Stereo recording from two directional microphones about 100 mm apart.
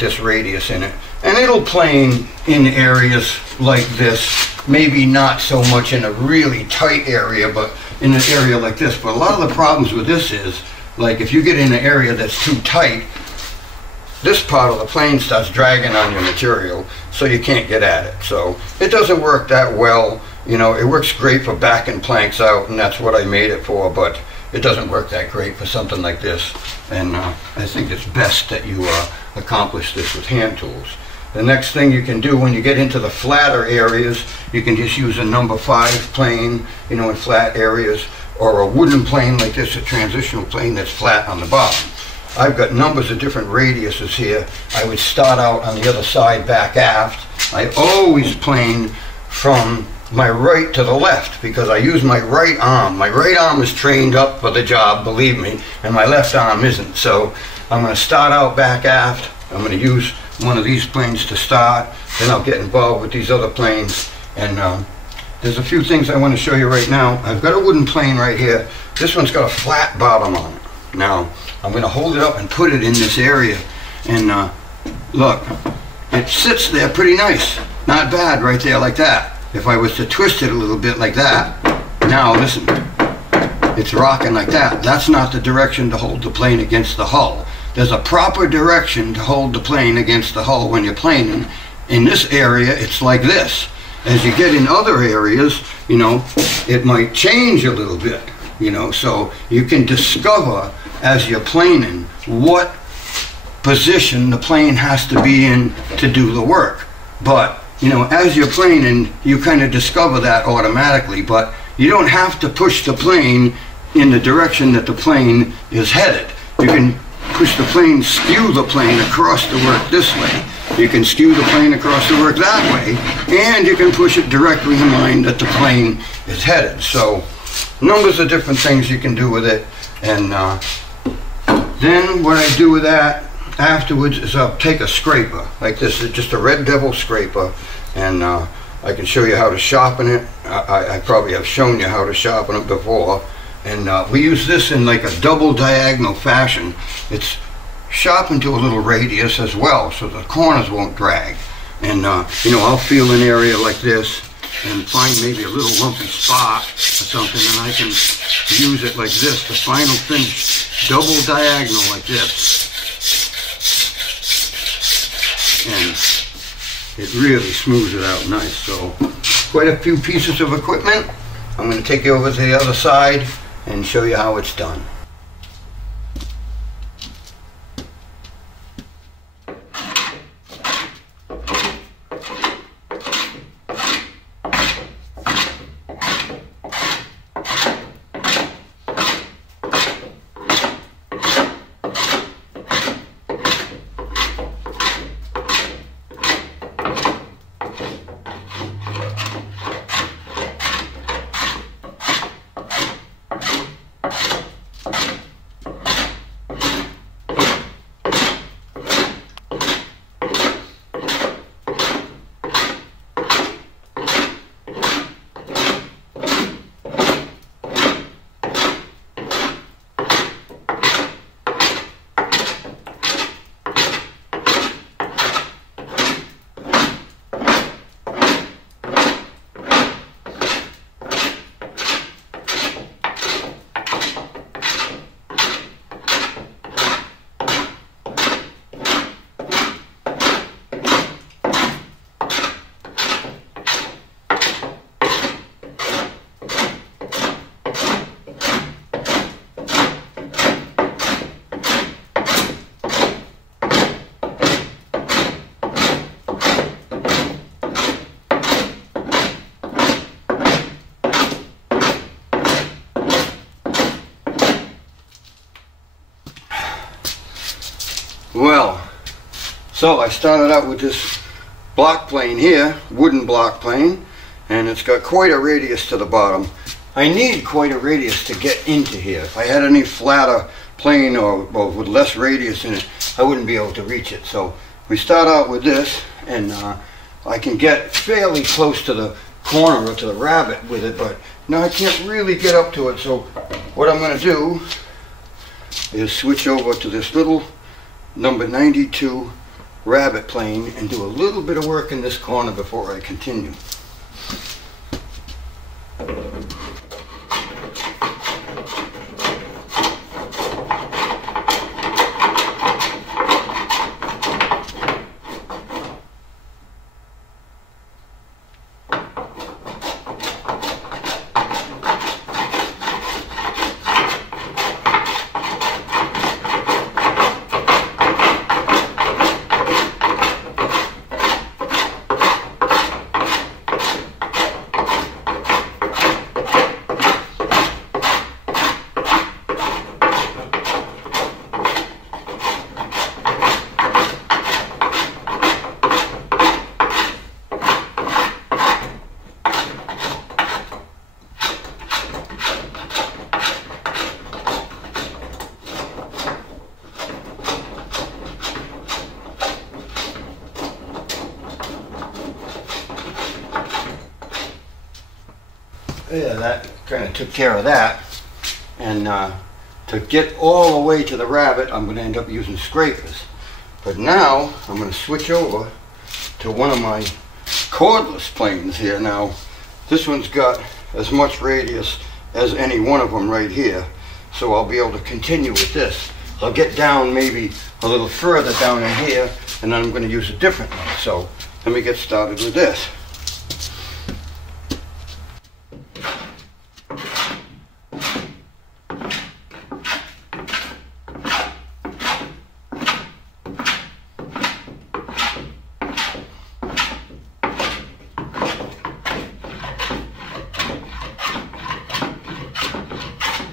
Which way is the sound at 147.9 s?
Centre (ahead or behind).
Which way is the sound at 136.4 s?
5° left (ahead or behind).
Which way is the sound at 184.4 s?
15° left (ahead or behind).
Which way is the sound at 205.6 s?
10° left (ahead or behind).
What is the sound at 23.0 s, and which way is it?
Speech, 5° left (ahead or behind).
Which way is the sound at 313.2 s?
10° left (ahead or behind).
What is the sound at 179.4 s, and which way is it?
Rub, 15° left (ahead or behind).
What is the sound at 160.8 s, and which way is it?
Speech, 5° right (ahead or behind).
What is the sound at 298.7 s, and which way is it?
Speech, centre (ahead or behind).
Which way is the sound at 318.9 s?
15° left (ahead or behind).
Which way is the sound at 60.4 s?
5° right (ahead or behind).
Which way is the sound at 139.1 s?
5° left (ahead or behind).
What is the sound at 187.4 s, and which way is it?
Filing, 15° left (ahead or behind).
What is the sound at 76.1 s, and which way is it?
Speech, centre (ahead or behind).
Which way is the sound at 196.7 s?
15° left (ahead or behind).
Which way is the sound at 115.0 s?
Centre (ahead or behind).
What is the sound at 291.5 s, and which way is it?
A man's voice, centre (ahead or behind).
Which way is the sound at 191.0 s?
10° left (ahead or behind).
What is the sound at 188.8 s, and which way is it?
Wood, 15° left (ahead or behind).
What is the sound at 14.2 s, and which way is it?
Speech, 5° left (ahead or behind).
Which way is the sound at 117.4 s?
Centre (ahead or behind).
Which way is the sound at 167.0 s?
Centre (ahead or behind).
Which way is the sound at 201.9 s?
15° left (ahead or behind).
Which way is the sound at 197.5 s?
15° left (ahead or behind).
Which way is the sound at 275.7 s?
Centre (ahead or behind).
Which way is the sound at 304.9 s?
5° left (ahead or behind).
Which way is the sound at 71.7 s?
Centre (ahead or behind).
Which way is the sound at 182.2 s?
10° left (ahead or behind).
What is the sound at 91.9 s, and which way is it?
A man's voice, centre (ahead or behind).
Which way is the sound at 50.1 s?
5° left (ahead or behind).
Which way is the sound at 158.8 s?
5° right (ahead or behind).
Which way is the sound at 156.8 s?
5° right (ahead or behind).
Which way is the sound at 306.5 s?
15° left (ahead or behind).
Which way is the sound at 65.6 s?
Centre (ahead or behind).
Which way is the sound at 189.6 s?
15° left (ahead or behind).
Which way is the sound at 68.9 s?
5° left (ahead or behind).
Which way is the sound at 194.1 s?
15° left (ahead or behind).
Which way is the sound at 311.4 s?
15° left (ahead or behind).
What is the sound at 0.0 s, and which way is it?
Speech, 5° left (ahead or behind).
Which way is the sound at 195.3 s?
15° left (ahead or behind).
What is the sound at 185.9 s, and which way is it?
Drawer open or close, 15° left (ahead or behind).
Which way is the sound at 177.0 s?
5° left (ahead or behind).